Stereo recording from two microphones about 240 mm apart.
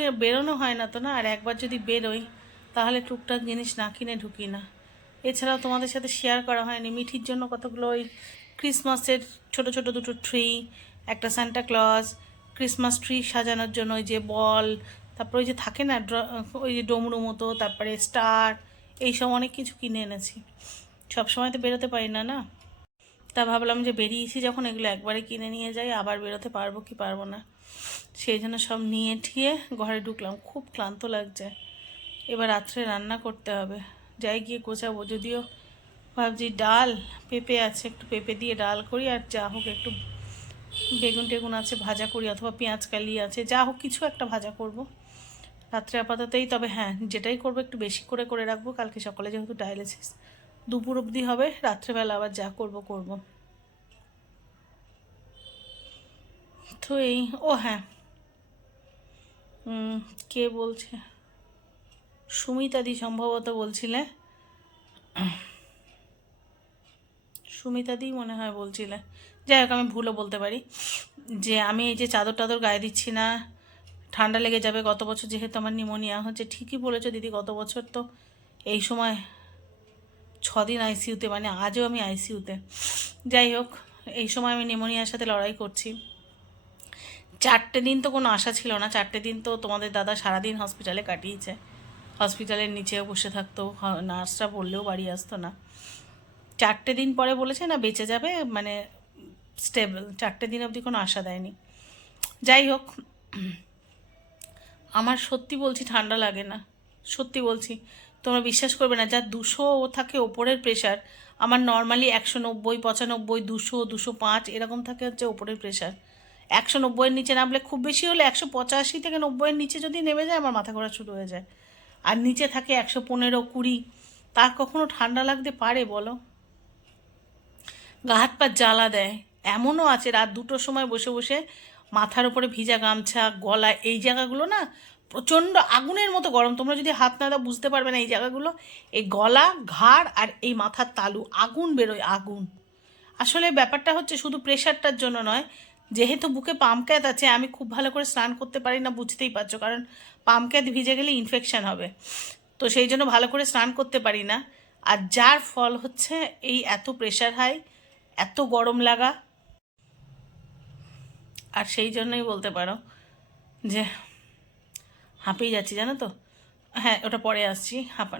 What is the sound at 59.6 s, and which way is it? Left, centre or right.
Speech, centre.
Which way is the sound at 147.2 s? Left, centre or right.
Centre.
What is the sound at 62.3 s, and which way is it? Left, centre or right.
Speech, centre.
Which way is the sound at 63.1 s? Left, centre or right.
Centre.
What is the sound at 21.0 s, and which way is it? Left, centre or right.
A woman's voice, centre.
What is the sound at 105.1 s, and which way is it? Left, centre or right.
Speech, centre.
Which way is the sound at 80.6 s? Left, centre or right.
Centre.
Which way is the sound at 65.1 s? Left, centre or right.
Centre.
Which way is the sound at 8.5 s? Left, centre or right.
Centre.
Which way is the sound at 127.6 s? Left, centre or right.
Centre.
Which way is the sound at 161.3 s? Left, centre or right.
Centre.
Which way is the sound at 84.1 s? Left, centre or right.
Centre.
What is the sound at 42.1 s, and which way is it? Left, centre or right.
Speech, centre.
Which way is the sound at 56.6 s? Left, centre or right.
Centre.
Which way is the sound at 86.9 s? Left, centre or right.
Centre.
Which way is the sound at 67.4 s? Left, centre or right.
Centre.